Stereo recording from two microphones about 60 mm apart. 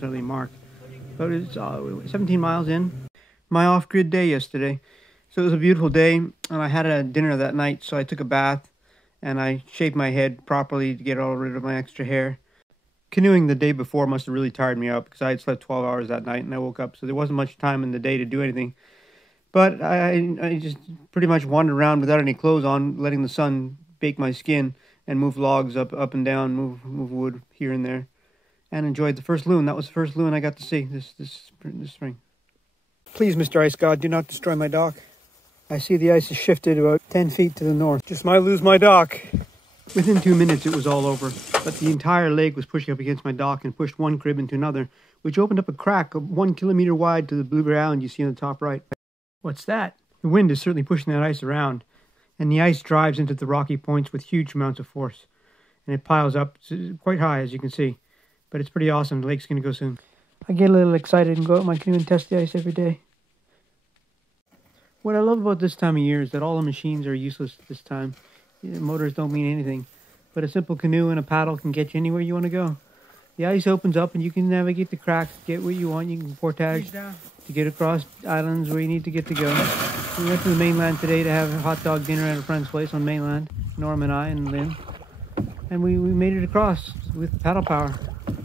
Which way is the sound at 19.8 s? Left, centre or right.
Centre.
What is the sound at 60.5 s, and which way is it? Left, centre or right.
Speech, right.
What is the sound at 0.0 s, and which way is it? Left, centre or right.
Speech, centre.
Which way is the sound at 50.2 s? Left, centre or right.
Centre.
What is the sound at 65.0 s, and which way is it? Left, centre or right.
Speech, right.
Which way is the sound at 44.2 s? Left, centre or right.
Centre.